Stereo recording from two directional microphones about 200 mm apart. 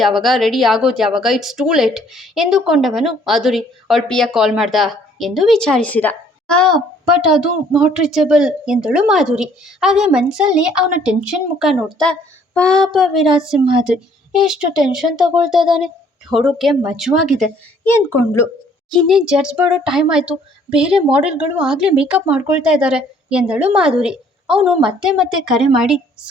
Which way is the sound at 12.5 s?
5° left (ahead or behind).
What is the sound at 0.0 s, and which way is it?
A woman's voice, centre (ahead or behind).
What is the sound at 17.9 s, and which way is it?
A woman's voice, 15° left (ahead or behind).